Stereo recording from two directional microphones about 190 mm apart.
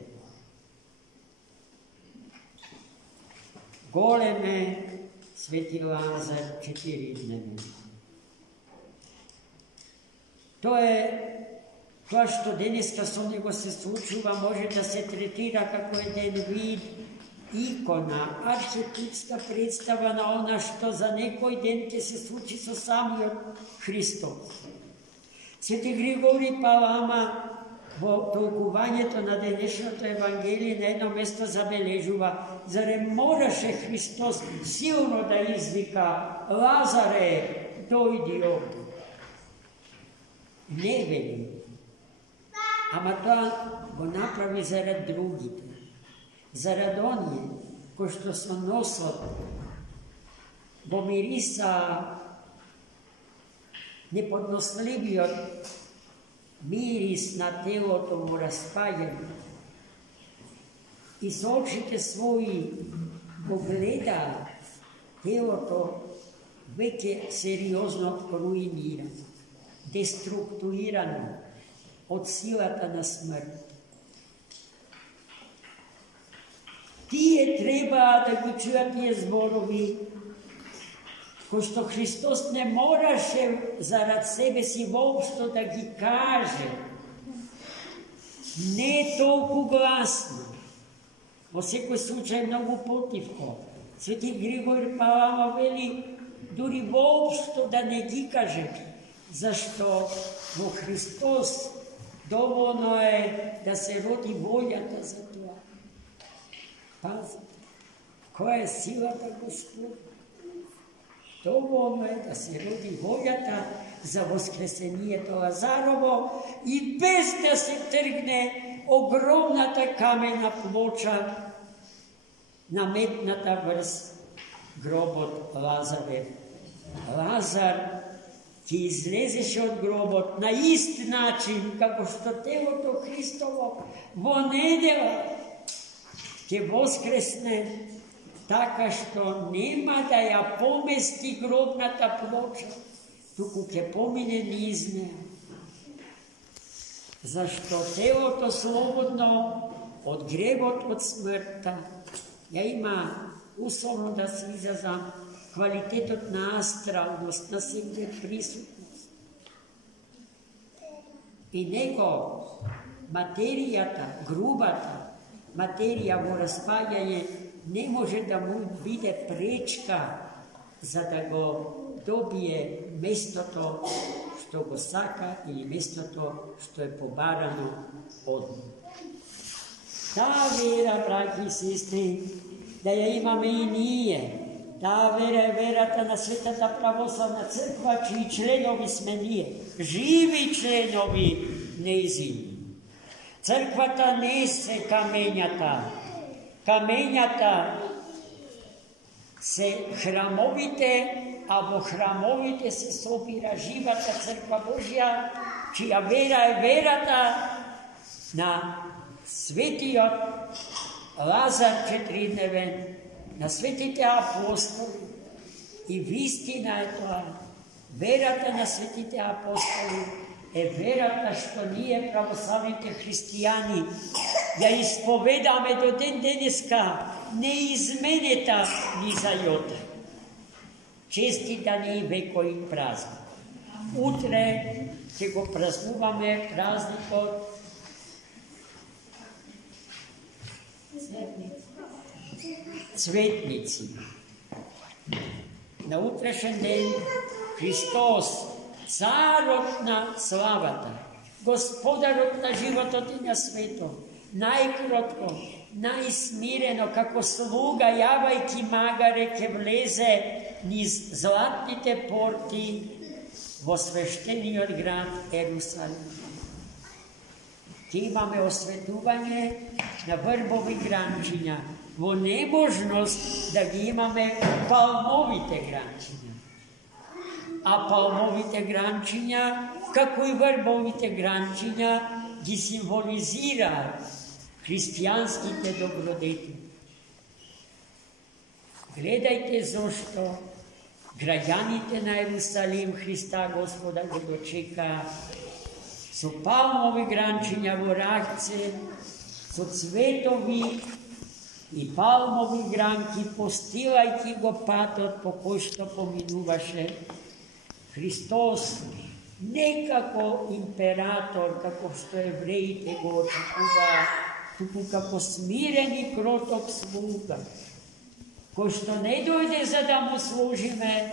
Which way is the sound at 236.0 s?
55° right (ahead or behind).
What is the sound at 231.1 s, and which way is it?
A man's voice, 55° right (ahead or behind).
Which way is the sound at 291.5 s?
55° right (ahead or behind).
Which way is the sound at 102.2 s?
60° right (ahead or behind).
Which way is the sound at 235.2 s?
45° right (ahead or behind).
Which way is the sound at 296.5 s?
55° right (ahead or behind).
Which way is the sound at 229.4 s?
Centre (ahead or behind).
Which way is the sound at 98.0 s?
Centre (ahead or behind).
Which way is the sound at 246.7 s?
Centre (ahead or behind).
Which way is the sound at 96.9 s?
60° right (ahead or behind).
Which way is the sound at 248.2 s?
Centre (ahead or behind).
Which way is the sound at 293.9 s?
50° right (ahead or behind).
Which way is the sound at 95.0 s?
60° right (ahead or behind).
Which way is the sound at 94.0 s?
Centre (ahead or behind).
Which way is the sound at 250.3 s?
60° right (ahead or behind).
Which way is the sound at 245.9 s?
60° right (ahead or behind).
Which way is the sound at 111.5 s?
65° right (ahead or behind).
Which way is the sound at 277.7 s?
65° right (ahead or behind).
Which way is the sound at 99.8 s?
80° right.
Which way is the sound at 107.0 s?
55° right (ahead or behind).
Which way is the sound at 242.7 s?
Centre (ahead or behind).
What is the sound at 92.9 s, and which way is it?
A man's voice, 70° right (ahead or behind).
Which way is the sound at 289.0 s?
60° right (ahead or behind).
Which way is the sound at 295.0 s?
Centre (ahead or behind).